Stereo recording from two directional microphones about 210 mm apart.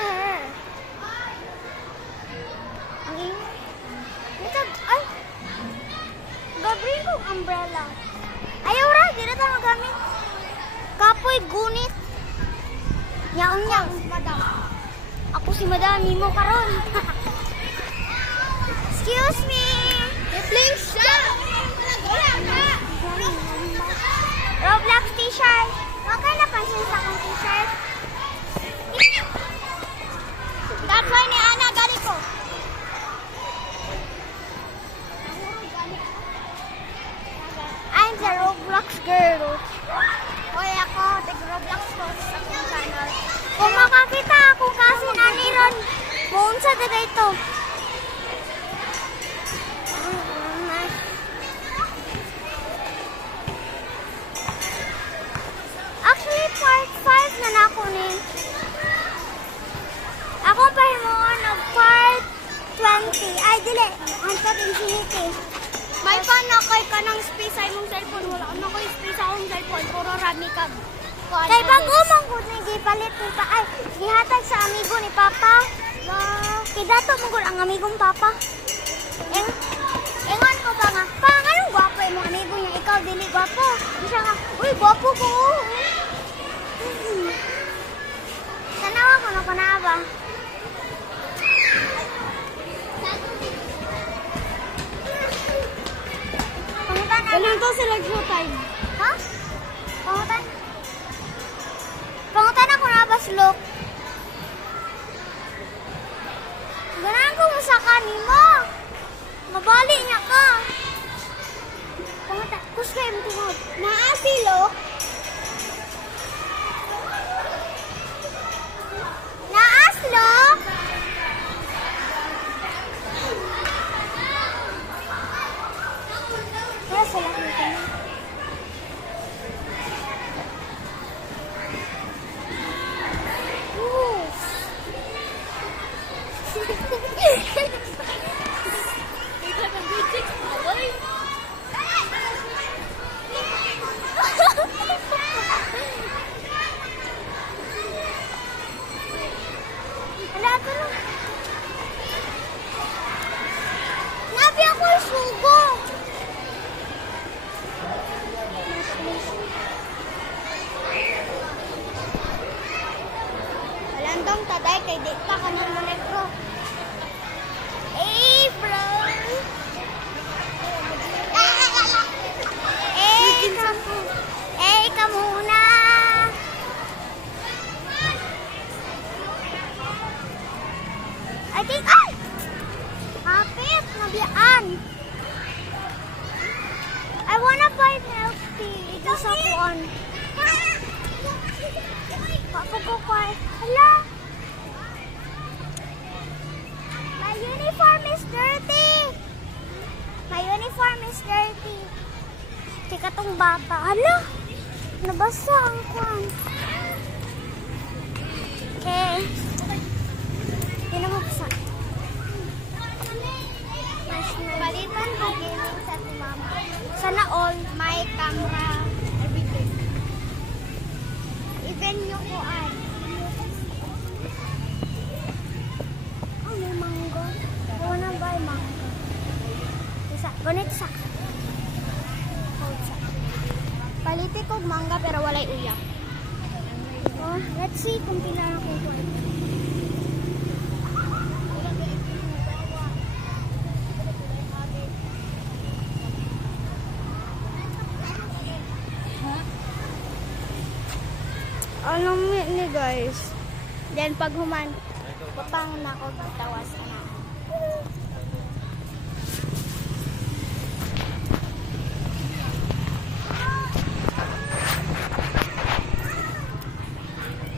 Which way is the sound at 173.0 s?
10° left (ahead or behind).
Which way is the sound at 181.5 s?
Centre (ahead or behind).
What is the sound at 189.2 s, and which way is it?
Speech, 15° left (ahead or behind).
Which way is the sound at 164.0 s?
35° right (ahead or behind).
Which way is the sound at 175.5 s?
10° left (ahead or behind).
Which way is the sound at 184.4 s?
10° left (ahead or behind).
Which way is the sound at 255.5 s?
15° left (ahead or behind).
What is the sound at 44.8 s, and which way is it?
Children playing, 5° left (ahead or behind).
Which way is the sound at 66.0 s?
15° right (ahead or behind).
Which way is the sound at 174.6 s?
5° left (ahead or behind).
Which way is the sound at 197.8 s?
15° left (ahead or behind).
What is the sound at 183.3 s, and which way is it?
Children playing, 25° left (ahead or behind).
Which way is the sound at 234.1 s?
15° right (ahead or behind).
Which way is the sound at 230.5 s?
10° left (ahead or behind).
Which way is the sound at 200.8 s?
10° left (ahead or behind).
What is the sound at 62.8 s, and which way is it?
Children playing, 10° left (ahead or behind).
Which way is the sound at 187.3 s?
5° left (ahead or behind).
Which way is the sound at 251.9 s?
5° left (ahead or behind).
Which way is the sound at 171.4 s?
15° right (ahead or behind).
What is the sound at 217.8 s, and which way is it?
Speech, 5° right (ahead or behind).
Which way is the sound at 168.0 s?
10° left (ahead or behind).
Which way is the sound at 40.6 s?
5° right (ahead or behind).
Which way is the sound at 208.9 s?
Centre (ahead or behind).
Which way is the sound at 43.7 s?
Centre (ahead or behind).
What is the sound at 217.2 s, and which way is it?
Speech, 10° left (ahead or behind).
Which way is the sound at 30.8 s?
20° right (ahead or behind).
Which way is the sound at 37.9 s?
5° left (ahead or behind).